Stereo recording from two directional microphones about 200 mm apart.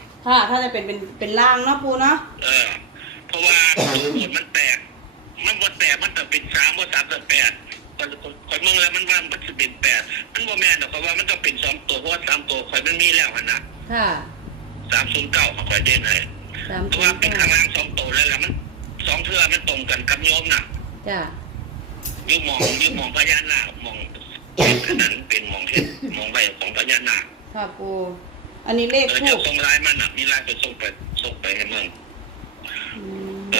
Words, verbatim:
ถ้าถ้าจะเป็นเป็นเป็นล่างเนาะปูเนาะเออเพราะว่าผลมันแตกมันบดแตกมันแต่เป็นสามบดสามแต่แปดคนคนเมืองแล้วมันว่ามันจะเป็นแปดมันบ่แม่นหรอกเพราะว่ามันต้องเป็นสองตัวเพราะว่าสามตัวข่อยมันมีแล้วนะค่ะสามศูนย์เก้าข่อยเด่นให้เพราะว่าเป็นข้างล่างสองตัวแล้วแหละมันสองเทื่อมันตรงกันกับโยมน่ะจ้ะยืมมองยืมมองพญานาคมองขนาดเป็นมองเห็นมองใบของพญานาคค่ะปูอันนี้เลขทูบส่งลายมันอ่ะมีลายไปส่งไปส่งไปให้เมือง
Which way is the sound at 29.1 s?
60° right (ahead or behind).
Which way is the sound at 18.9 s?
60° right (ahead or behind).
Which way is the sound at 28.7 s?
35° right (ahead or behind).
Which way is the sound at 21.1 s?
45° right (ahead or behind).